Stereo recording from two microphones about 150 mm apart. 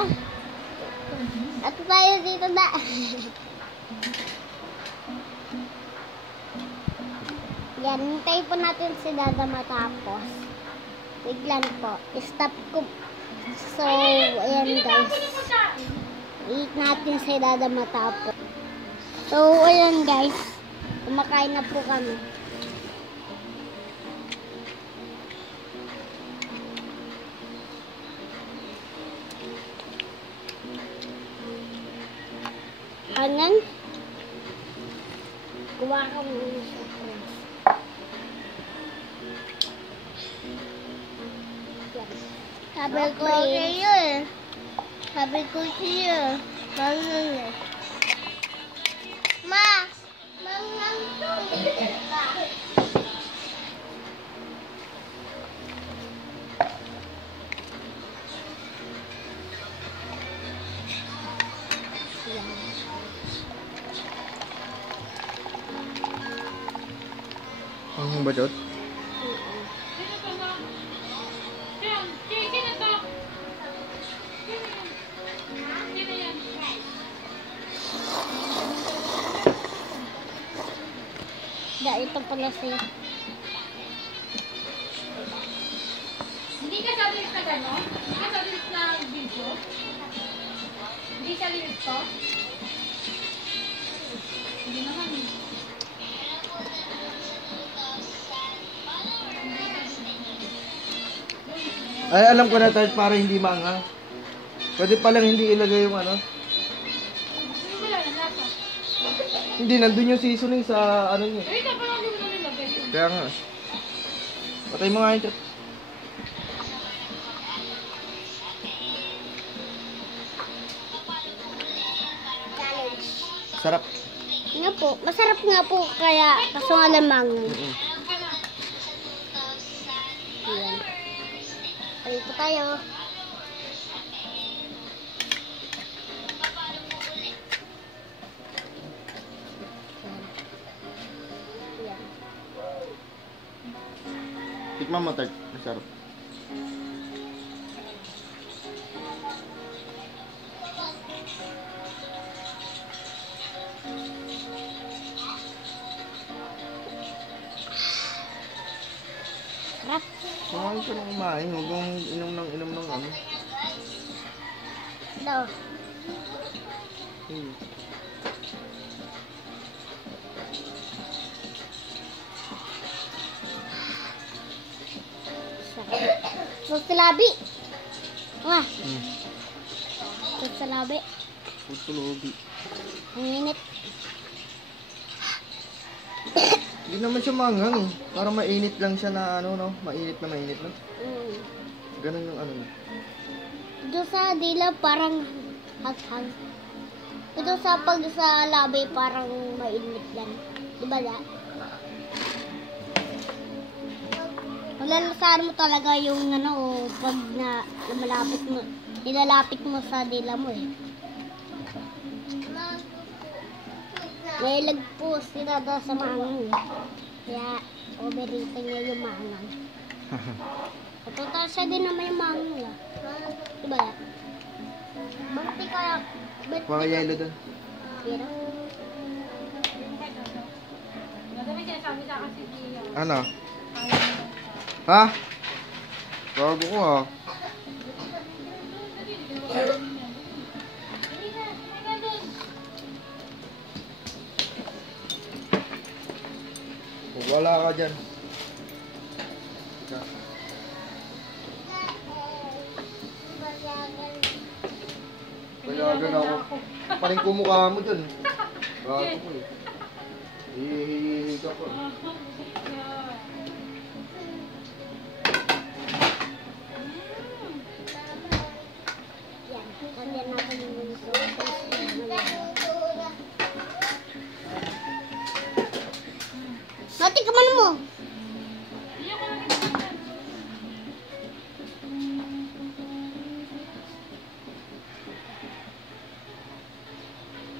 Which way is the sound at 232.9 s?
20° right (ahead or behind).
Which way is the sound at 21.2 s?
45° right (ahead or behind).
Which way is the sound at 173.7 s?
25° right (ahead or behind).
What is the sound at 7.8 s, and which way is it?
A child's voice, 20° right (ahead or behind).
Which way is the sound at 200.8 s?
30° right (ahead or behind).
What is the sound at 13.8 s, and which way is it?
A child's voice, 20° right (ahead or behind).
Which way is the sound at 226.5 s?
20° right (ahead or behind).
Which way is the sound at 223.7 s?
30° right (ahead or behind).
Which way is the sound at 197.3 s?
25° right (ahead or behind).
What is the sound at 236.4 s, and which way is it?
Speech, 15° right (ahead or behind).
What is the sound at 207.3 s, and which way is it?
A woman's voice, 35° right (ahead or behind).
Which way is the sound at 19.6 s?
35° right (ahead or behind).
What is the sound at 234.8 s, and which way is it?
Speech, 15° right (ahead or behind).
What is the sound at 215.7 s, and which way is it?
Speech, 30° right (ahead or behind).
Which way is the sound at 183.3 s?
35° right (ahead or behind).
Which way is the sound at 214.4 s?
30° right (ahead or behind).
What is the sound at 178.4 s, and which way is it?
A child's voice, 30° right (ahead or behind).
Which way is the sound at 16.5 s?
30° right (ahead or behind).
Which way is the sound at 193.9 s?
30° right (ahead or behind).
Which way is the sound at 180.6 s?
30° right (ahead or behind).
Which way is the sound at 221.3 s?
30° right (ahead or behind).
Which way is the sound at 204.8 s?
30° right (ahead or behind).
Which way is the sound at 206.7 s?
10° right (ahead or behind).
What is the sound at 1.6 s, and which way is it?
A child's voice, 25° right (ahead or behind).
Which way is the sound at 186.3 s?
25° right (ahead or behind).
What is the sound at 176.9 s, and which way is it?
A child's voice, 25° right (ahead or behind).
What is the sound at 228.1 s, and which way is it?
Speech, 30° right (ahead or behind).